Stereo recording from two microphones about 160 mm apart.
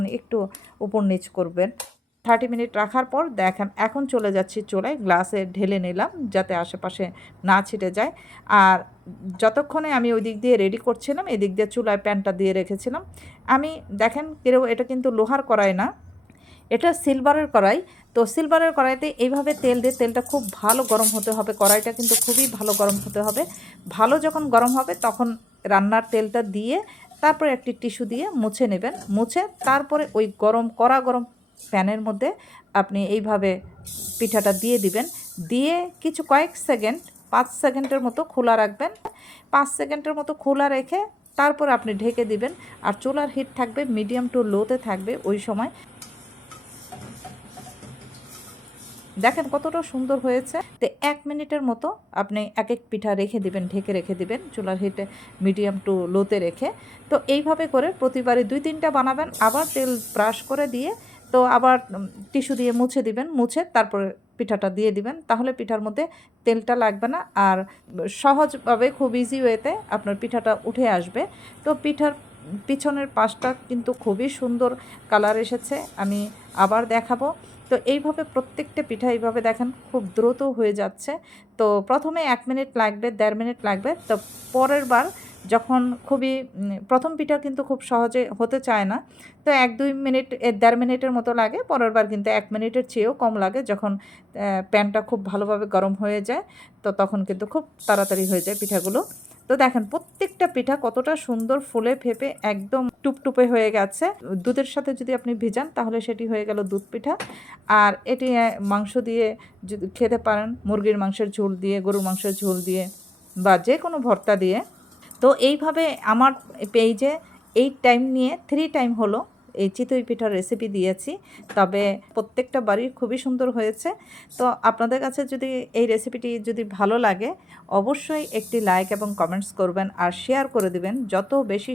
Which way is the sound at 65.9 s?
Centre (ahead or behind).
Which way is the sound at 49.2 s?
Centre (ahead or behind).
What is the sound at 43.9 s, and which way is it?
A woman's voice, centre (ahead or behind).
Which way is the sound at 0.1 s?
15° left (ahead or behind).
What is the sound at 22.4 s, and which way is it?
Speech, centre (ahead or behind).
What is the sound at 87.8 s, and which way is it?
Speech, centre (ahead or behind).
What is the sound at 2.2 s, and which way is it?
Speech, centre (ahead or behind).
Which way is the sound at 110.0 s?
Centre (ahead or behind).